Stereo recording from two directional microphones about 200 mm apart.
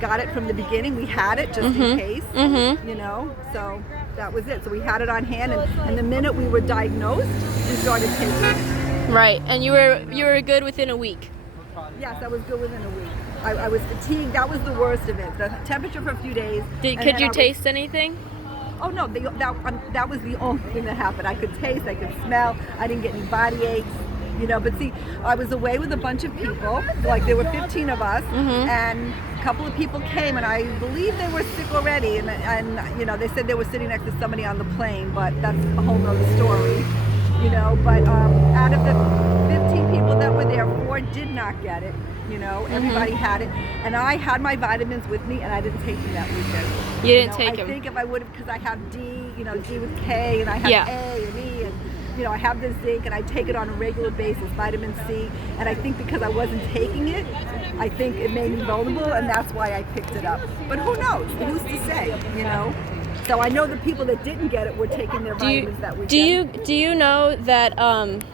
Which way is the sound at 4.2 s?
5° right (ahead or behind).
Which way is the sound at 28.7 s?
Centre (ahead or behind).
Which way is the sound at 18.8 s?
5° right (ahead or behind).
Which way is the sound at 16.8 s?
35° right (ahead or behind).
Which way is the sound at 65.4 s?
55° right (ahead or behind).